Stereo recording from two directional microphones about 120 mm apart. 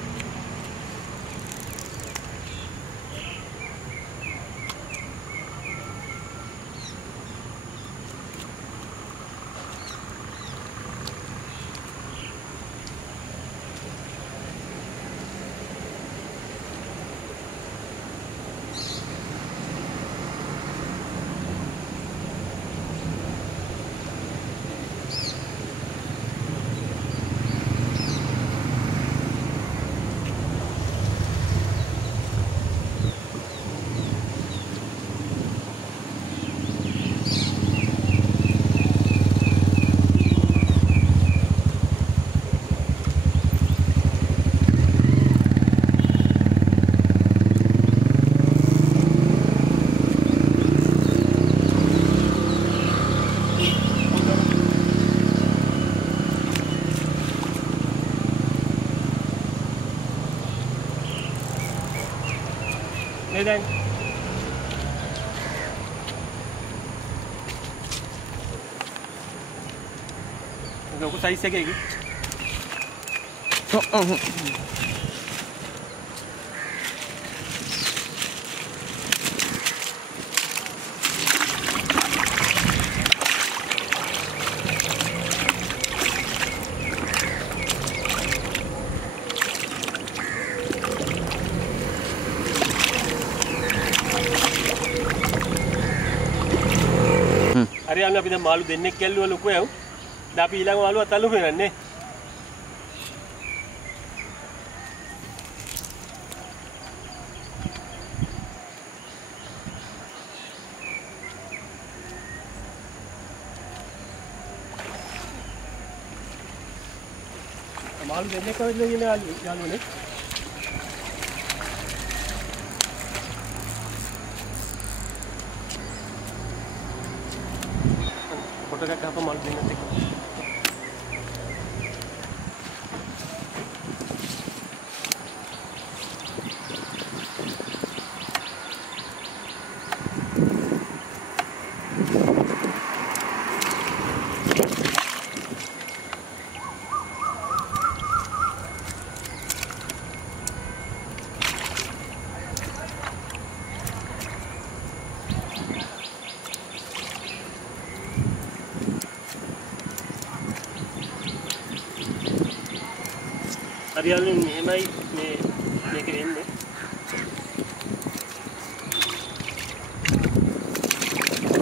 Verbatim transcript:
Neden? Aku size lagi lagi. Oh oh. Hari ini kita malu denek kelu lalu kau, tapi hilang malu atalu mana ne? Malu denek kau lagi ni lalu ne? Foto ka apa malu dengan tik. Hariyalu memai me me keren ne.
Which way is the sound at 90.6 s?
Centre (ahead or behind).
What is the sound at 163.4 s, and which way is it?
Vehicle, centre (ahead or behind).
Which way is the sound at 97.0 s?
45° right (ahead or behind).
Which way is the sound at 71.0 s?
10° left (ahead or behind).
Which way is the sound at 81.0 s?
5° right (ahead or behind).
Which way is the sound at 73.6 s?
10° left (ahead or behind).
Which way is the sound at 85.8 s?
5° right (ahead or behind).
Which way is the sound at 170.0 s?
Centre (ahead or behind).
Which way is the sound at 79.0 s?
5° right (ahead or behind).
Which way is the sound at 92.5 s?
Centre (ahead or behind).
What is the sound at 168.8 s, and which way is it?
Boat, centre (ahead or behind).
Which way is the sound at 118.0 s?
5° left (ahead or behind).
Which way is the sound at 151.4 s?
Centre (ahead or behind).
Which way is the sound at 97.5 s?
5° left (ahead or behind).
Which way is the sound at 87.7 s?
Centre (ahead or behind).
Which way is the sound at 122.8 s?
Centre (ahead or behind).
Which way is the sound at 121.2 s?
Centre (ahead or behind).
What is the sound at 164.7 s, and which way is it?
Speech, centre (ahead or behind).